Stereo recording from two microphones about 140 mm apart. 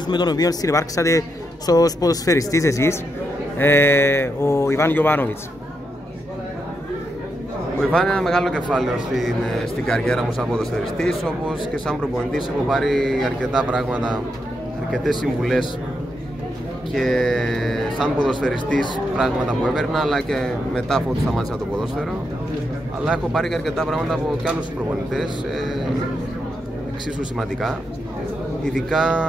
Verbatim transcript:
Με τον οποίο συνυπάρξατε ως ποδοσφαιριστής εσείς, ε, ο Ιβάν Γιοβάνοβιτς. Ο Ιβάν είναι ένα μεγάλο κεφάλαιο στην, στην καριέρα μου σαν ποδοσφαιριστής, όπως και σαν προπονητής. Έχω πάρει αρκετά πράγματα, αρκετές συμβουλές και σαν ποδοσφαιριστής πράγματα που έπαιρνα, αλλά και μετά αφού σταμάτησα το ποδόσφαιρο. Αλλά έχω πάρει και αρκετά πράγματα από και άλλους προπονητές, ε, εξίσου σημαντικά, ειδικά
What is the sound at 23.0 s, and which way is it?
A man's voice, 5° right (ahead or behind).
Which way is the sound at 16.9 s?
Centre (ahead or behind).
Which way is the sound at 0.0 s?
30° left (ahead or behind).